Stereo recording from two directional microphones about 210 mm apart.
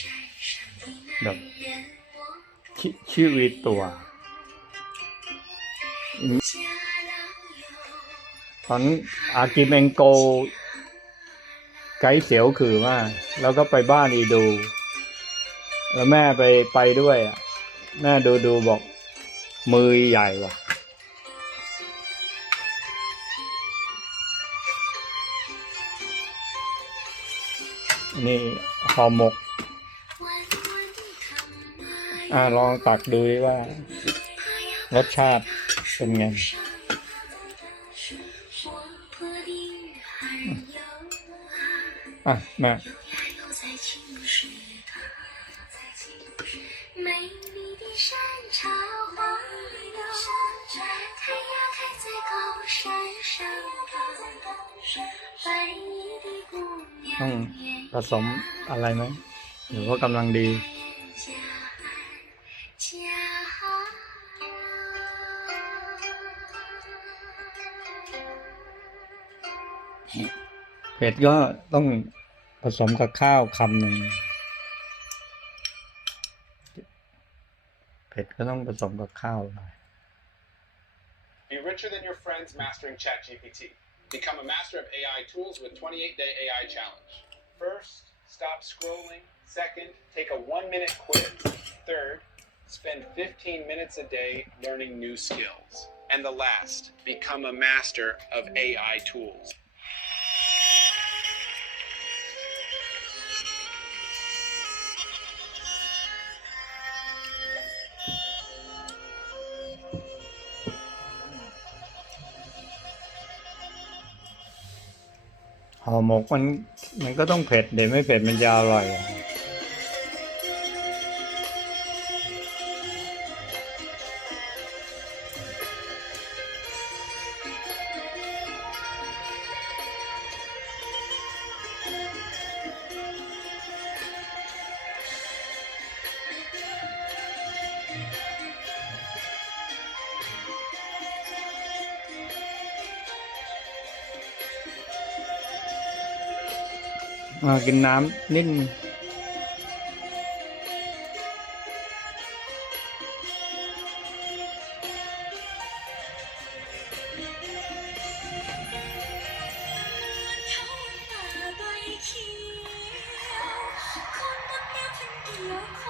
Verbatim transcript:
แบบชีวิตตัวตอนอากิเมงโกไกด์เสียวคือมากแล้วก็ไปบ้านอีดูแล้วแม่ไปไปด้วยอ่ะแม่ดูดูบอกมือใหญ่ว่ะนี่ห่อหมกอ่าลองตักดูว่ารสชาติเป็นไงอ่ะมาต้องผสมอะไรไหมหรือว่ากำลังดีเผ็ดก็ต้องผสมกับข้าวคำหนึ่งเผ็ดก็ต้องผสมกับข้าวหน่อย Be richer than your friends mastering ChatGPT. Become a master of A I tools with twenty-eight day A I challenge. First, stop scrolling. Second, take a one minute quiz. Third, spend fifteen minutes a day learning new skills. And the last, become a master of A I tools.ห่อหมกมันมันก็ต้องเผ็ดเดี๋ยวไม่เผ็ดมันจะอร่อยมากินน้ำนิด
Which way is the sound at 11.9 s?
15° left (ahead or behind).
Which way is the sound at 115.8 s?
15° left (ahead or behind).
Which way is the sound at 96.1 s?
10° right (ahead or behind).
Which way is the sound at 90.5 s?
20° left (ahead or behind).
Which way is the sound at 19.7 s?
20° left (ahead or behind).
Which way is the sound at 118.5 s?
25° left (ahead or behind).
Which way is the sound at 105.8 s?
50° right (ahead or behind).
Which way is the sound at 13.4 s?
15° left (ahead or behind).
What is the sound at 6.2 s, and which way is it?
Music, 15° left (ahead or behind).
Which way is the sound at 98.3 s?
50° right (ahead or behind).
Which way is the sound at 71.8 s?
25° left (ahead or behind).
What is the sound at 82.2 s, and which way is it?
Speech, 25° left (ahead or behind).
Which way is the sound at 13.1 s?
Centre (ahead or behind).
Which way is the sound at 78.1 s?
Centre (ahead or behind).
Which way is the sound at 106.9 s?
20° left (ahead or behind).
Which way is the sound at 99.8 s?
40° right (ahead or behind).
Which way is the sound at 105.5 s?
30° right (ahead or behind).